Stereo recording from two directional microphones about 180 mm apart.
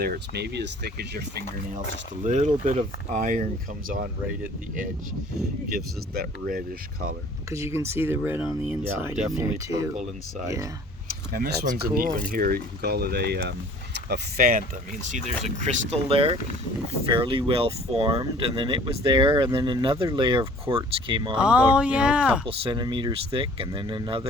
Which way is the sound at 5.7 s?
55° right (ahead or behind).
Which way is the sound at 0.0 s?
65° right (ahead or behind).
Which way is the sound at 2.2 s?
40° right (ahead or behind).